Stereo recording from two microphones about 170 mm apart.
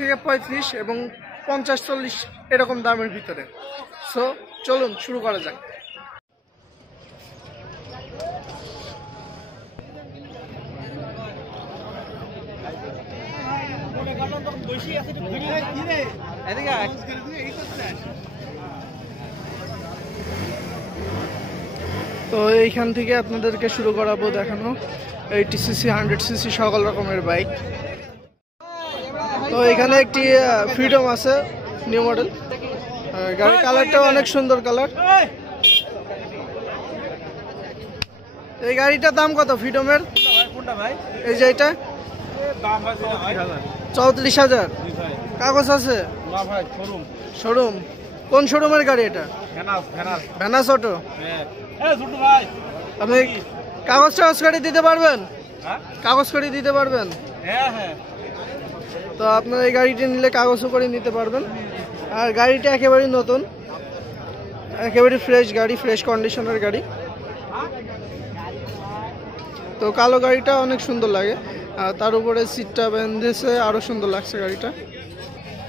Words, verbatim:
থেকে পঁয়ত্রিশ এবং পঞ্চাশ চল্লিশ এরকম দামের ভিতরে। সো চলুন শুরু করা যাক। তো এইখান থেকে আপনাদেরকে শুরু করাবো দেখানো এইটি সিসি হান্ড্রেড সিসি সকল রকমের বাইক। তো এখানে একটি ফ্রিডম আছে নিউ মডেল, গাড়ির কালারটাও অনেক সুন্দর কালার। এই গাড়িটার দাম কত ফ্রিডমের? এই যে এটা চৌত্রিশ হাজার। কাগজ আছে? শোরুম। কোন শোরুমের গাড়ি এটা? Venous auto. আপনি কাগজ টাগজ করে দিতে পারবেন? কাগজ করে দিতে পারবেন? তো আপনার এই গাড়িটি নিলে কাগজও করে নিতে পারবেন। আর গাড়িটা একেবারে নতুন, একেবারে ফ্রেশ গাড়ি, ফ্রেশ কন্ডিশনের গাড়ি। তো কালো গাড়িটা অনেক সুন্দর লাগে, আর তার উপরে সিটটা বেঁধেছে আরো সুন্দর লাগছে গাড়িটা।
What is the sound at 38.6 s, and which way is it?
A man's voice, centre (ahead or behind).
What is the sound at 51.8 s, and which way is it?
Speech, 45° right (ahead or behind).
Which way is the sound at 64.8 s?
5° right (ahead or behind).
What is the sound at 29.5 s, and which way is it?
Speech, 5° right (ahead or behind).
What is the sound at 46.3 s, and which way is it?
Speech, 25° right (ahead or behind).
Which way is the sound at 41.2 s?
Centre (ahead or behind).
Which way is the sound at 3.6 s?
30° right (ahead or behind).